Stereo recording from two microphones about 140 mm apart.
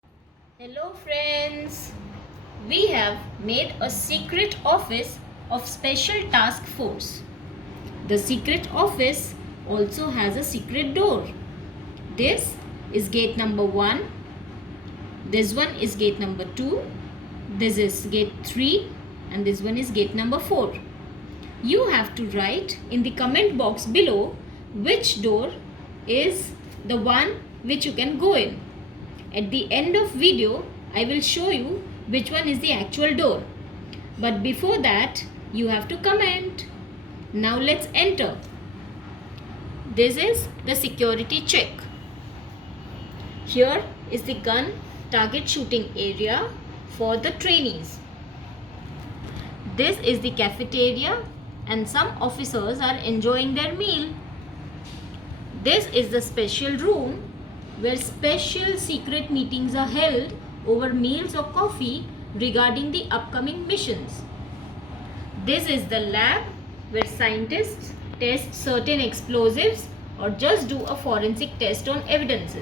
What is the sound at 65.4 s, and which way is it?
A woman's voice, 75° right (ahead or behind).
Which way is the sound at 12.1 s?
75° right (ahead or behind).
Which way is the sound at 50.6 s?
25° left (ahead or behind).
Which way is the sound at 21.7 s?
90° right.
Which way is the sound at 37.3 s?
70° right (ahead or behind).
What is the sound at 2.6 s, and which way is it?
A woman's voice, 90° right.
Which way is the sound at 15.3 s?
90° right.